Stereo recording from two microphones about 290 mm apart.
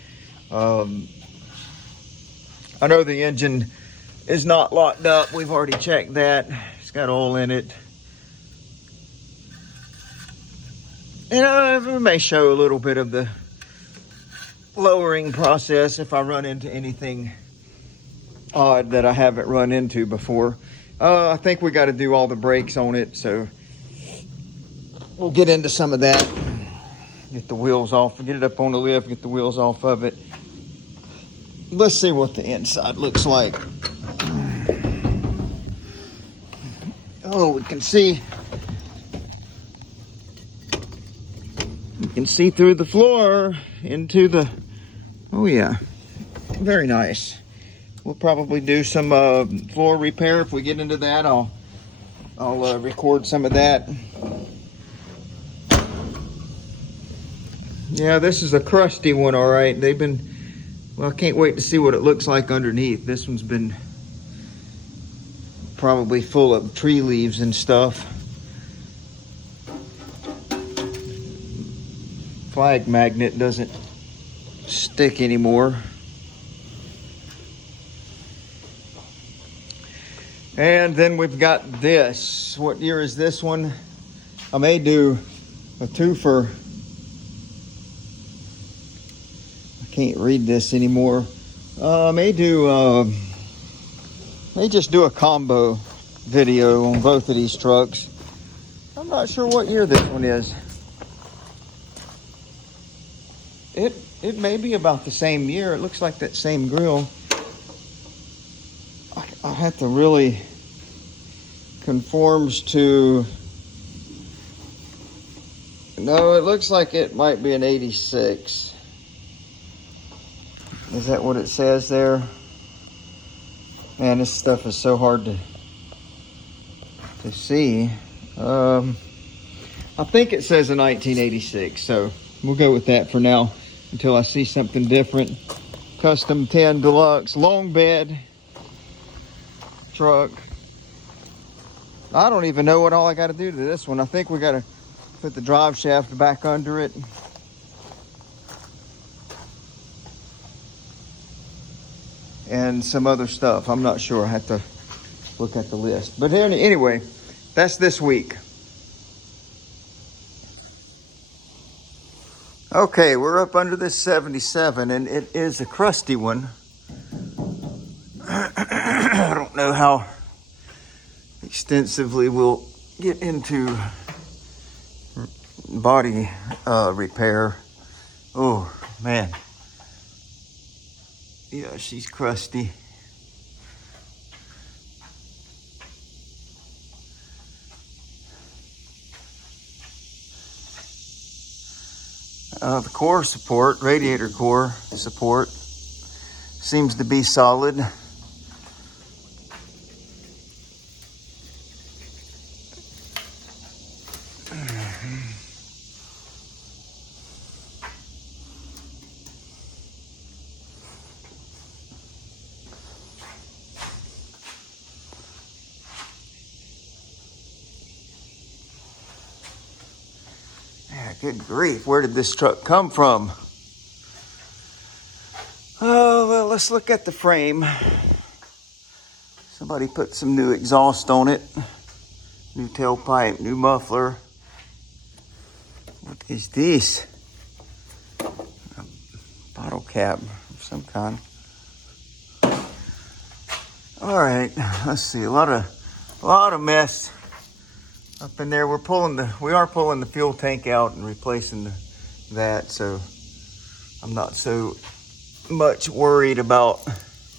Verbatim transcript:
Um, I know the engine is not locked up. We've already checked that. It's got oil in it. And uh, we may show a little bit of the lowering process if I run into anything odd that I haven't run into before. Uh, I think we got to do all the brakes on it, so we'll get into some of that. Get the wheels off, get it up on the lift, get the wheels off of it. Let's see what the inside looks like. Oh, we can see, you can see through the floor into the, oh yeah, very nice. We'll probably do some uh, floor repair. If we get into that, I'll, I'll uh, record some of that. Yeah, this is a crusty one, all right. They've been, well, I can't wait to see what it looks like underneath. This one's been probably full of tree leaves and stuff. Flag magnet doesn't stick anymore. And then we've got this. What year is this one? I may do a twofer. I can't read this anymore. Uh, I may do, uh, may just do a combo video on both of these trucks. I'm not sure what year this one is. It it may be about the same year. It looks like that same grill. I, I have to really conforms to. No, it looks like it might be an eighty-six. Is that what it says there? Man, this stuff is so hard to to see. Um, I think it says a nineteen eighty-six, so we'll go with that for now until I see something different. Custom ten Deluxe long bed truck. I don't even know what all I got to do to this one. I think we got to put the drive shaft back under it. And some other stuff. I'm not sure. I have to look at the list. But anyway, that's this week. Okay, we're up under this seventy-seven, and it is a crusty one. I don't know how extensively we'll get into body uh, repair. Oh, man. Yeah, she's crusty. Uh, the core support, radiator core support, seems to be solid. Good grief, where did this truck come from? Oh, well, let's look at the frame. Somebody put some new exhaust on it. New tailpipe, new muffler. What is this? A bottle cap of some kind. All right, let's see, a lot of, a lot of mess up in there. We're pulling the, we are pulling the fuel tank out and replacing the, that. So I'm not so much worried about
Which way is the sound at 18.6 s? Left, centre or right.
Centre.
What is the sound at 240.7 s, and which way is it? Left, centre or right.
Speech, centre.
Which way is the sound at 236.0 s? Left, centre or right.
Centre.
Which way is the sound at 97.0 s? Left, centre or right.
Right.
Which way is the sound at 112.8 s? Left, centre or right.
Right.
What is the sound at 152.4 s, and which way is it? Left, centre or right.
Speech, centre.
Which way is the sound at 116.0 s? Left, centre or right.
Left.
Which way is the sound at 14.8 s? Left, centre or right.
Centre.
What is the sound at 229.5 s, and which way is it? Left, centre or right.
Speech, centre.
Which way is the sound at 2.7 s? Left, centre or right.
Centre.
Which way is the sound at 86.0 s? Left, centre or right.
Right.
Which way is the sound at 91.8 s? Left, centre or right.
Right.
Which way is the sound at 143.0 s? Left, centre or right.
Left.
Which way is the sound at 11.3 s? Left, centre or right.
Centre.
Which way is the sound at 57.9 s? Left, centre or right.
Centre.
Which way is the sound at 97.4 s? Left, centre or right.
Centre.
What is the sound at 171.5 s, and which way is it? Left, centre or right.
Speech, centre.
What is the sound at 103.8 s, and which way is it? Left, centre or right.
Speech, centre.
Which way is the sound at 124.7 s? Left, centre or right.
Left.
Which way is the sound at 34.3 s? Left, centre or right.
Centre.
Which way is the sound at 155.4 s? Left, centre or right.
Centre.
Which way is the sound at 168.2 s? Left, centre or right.
Centre.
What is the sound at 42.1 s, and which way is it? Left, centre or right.
Speech, centre.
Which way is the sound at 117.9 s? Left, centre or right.
Centre.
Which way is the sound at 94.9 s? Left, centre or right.
Centre.